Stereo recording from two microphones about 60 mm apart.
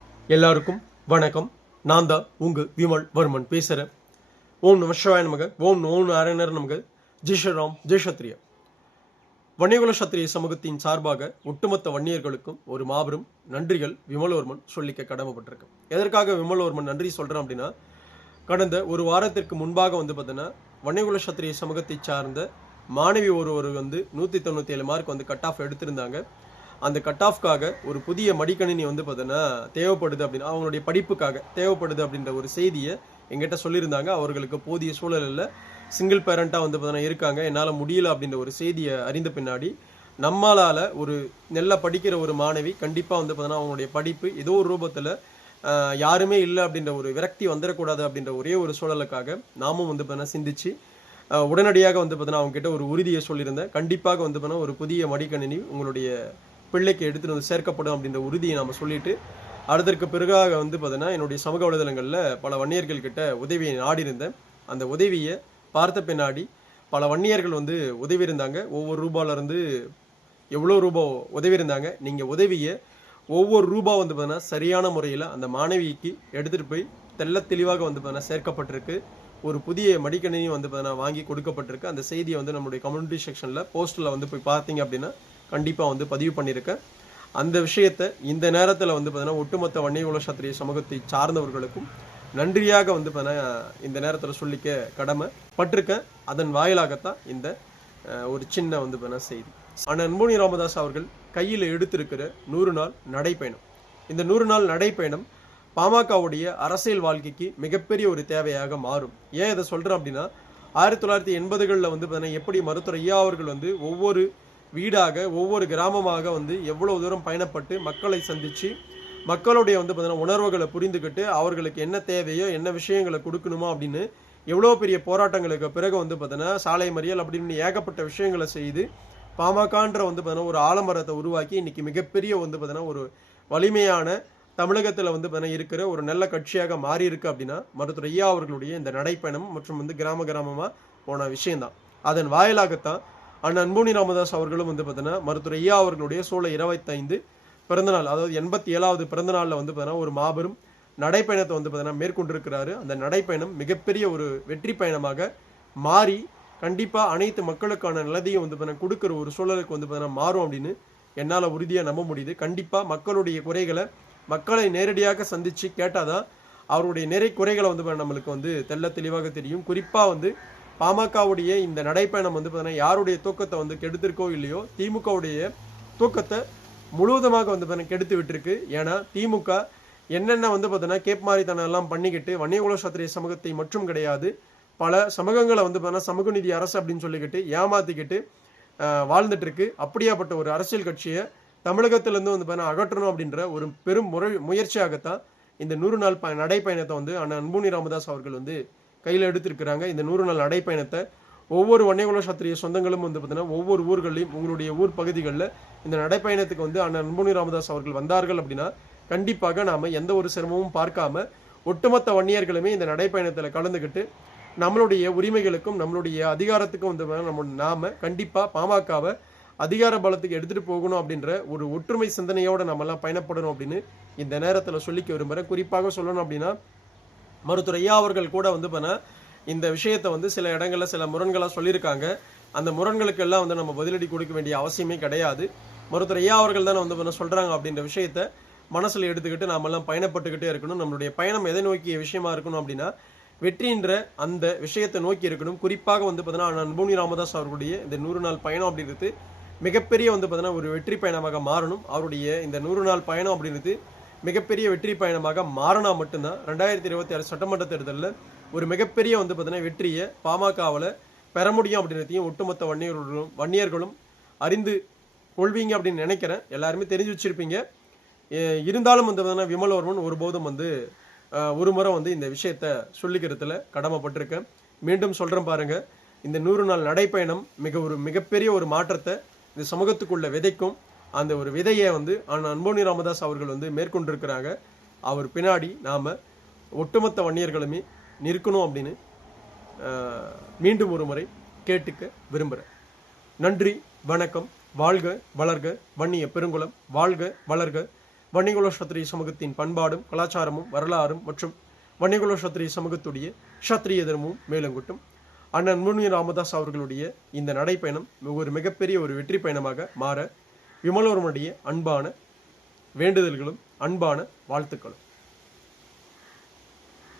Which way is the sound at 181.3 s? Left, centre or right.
Left.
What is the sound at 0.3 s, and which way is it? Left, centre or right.
A man's voice, left.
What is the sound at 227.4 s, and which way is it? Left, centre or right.
Speech, left.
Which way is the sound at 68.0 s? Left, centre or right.
Left.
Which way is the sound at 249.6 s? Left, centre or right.
Left.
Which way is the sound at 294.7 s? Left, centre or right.
Left.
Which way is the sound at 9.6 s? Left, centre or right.
Left.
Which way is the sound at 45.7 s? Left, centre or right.
Left.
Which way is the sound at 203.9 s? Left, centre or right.
Left.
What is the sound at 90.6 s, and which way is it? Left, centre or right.
Speech, left.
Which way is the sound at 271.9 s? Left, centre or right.
Left.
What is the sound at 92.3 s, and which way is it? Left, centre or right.
Speech, left.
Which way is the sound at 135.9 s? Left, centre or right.
Left.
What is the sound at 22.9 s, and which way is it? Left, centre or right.
A man's voice, left.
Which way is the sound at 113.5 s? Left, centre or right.
Left.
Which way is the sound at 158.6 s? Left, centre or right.
Left.